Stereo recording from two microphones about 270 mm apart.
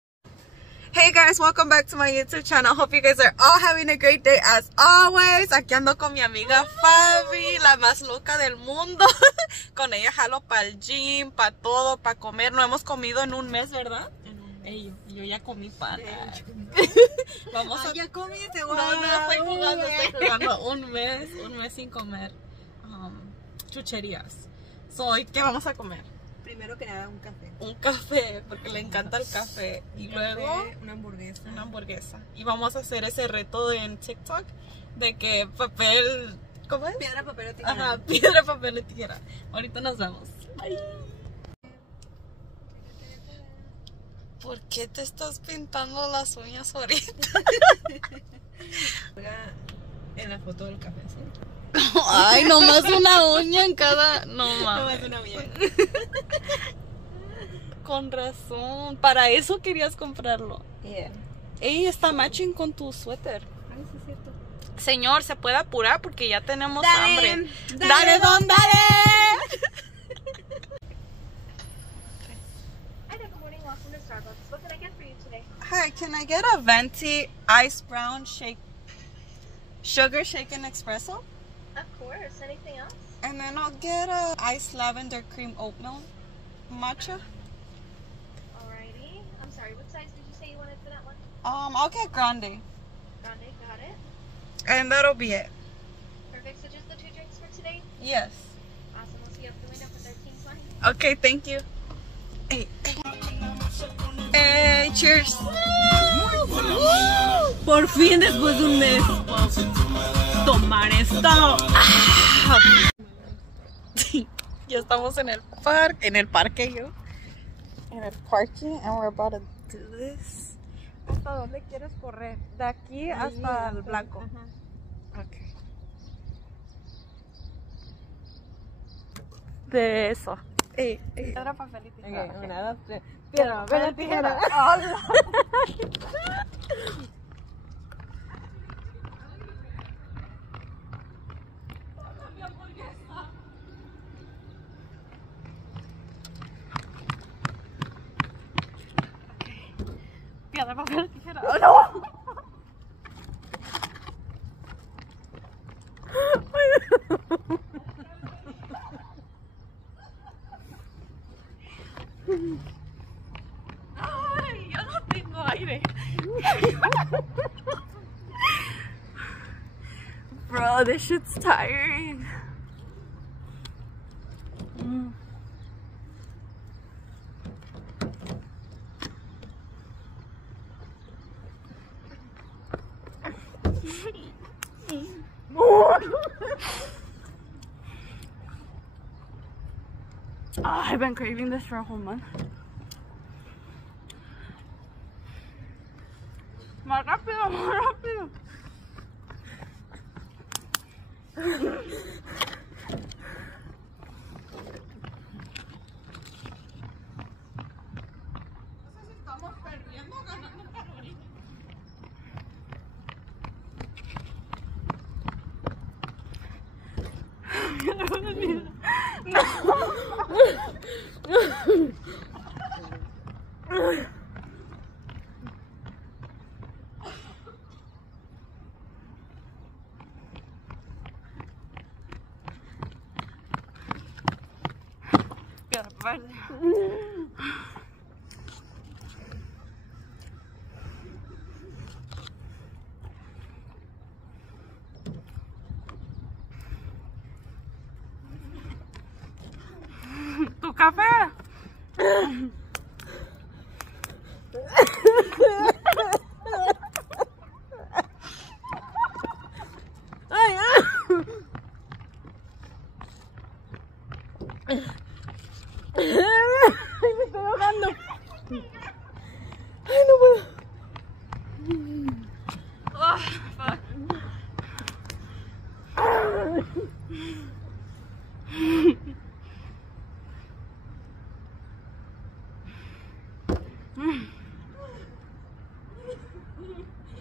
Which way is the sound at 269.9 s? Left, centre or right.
Centre.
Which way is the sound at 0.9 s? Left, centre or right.
Centre.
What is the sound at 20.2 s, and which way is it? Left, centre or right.
A woman's voice, centre.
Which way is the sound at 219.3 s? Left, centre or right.
Centre.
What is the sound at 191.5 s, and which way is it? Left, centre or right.
Speech, centre.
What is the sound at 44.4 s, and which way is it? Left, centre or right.
Speech, left.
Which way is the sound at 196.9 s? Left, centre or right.
Centre.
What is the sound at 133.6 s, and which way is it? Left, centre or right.
Speech, centre.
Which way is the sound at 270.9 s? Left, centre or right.
Centre.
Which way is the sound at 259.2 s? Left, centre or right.
Centre.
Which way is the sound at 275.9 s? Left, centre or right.
Centre.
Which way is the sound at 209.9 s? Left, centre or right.
Centre.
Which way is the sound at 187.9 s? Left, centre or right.
Centre.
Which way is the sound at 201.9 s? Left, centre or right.
Centre.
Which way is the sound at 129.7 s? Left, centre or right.
Centre.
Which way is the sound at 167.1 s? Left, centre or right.
Centre.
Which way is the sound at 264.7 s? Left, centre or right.
Centre.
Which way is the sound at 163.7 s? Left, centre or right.
Centre.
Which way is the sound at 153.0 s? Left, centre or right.
Centre.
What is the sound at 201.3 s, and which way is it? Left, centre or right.
Throat clearing, centre.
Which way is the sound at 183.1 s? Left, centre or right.
Centre.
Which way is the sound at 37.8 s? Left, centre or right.
Centre.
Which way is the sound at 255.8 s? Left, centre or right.
Centre.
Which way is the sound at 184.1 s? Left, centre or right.
Centre.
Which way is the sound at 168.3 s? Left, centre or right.
Centre.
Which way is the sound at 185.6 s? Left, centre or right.
Centre.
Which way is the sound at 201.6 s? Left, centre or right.
Centre.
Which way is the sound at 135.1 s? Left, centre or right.
Centre.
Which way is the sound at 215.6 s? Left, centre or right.
Centre.